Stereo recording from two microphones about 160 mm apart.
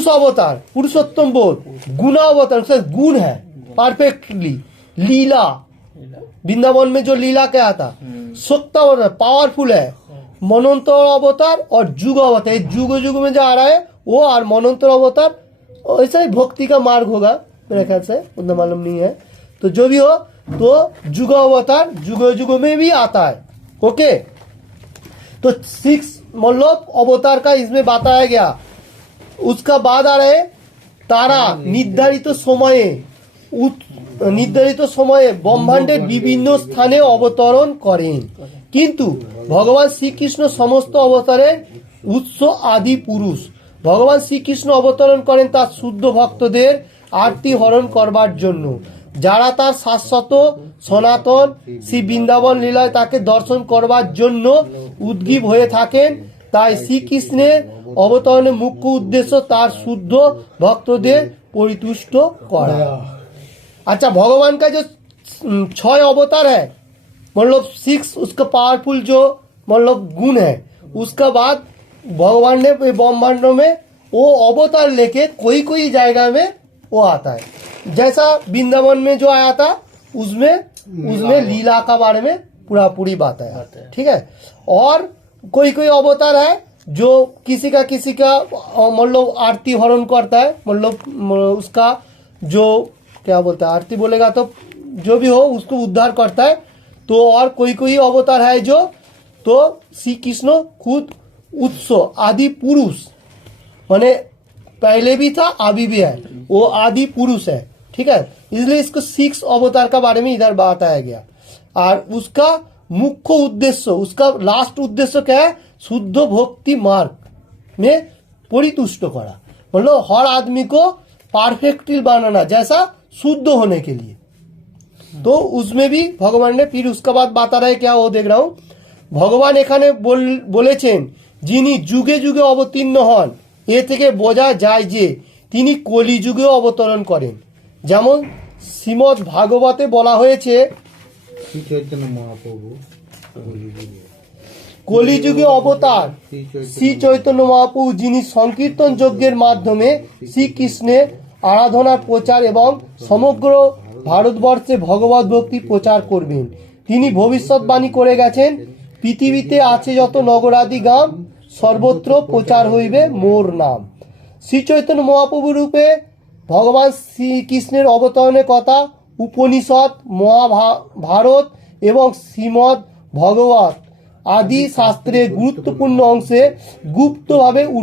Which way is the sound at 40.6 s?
35° left (ahead or behind).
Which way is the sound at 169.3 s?
55° left (ahead or behind).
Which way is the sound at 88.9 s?
30° left (ahead or behind).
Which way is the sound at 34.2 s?
30° left (ahead or behind).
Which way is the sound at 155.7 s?
40° left (ahead or behind).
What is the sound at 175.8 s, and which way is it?
Speech, 45° left (ahead or behind).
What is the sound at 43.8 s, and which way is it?
Speech, 35° left (ahead or behind).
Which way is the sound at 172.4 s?
50° left (ahead or behind).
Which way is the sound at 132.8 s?
40° left (ahead or behind).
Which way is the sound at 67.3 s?
40° left (ahead or behind).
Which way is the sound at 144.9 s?
30° left (ahead or behind).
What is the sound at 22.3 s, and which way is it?
Speech, 30° left (ahead or behind).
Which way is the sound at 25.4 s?
30° left (ahead or behind).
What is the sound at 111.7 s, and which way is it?
Speech, 30° left (ahead or behind).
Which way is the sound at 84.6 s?
35° left (ahead or behind).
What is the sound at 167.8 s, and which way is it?
Speech, 40° left (ahead or behind).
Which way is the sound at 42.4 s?
30° left (ahead or behind).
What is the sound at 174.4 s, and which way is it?
Speech, 70° left (ahead or behind).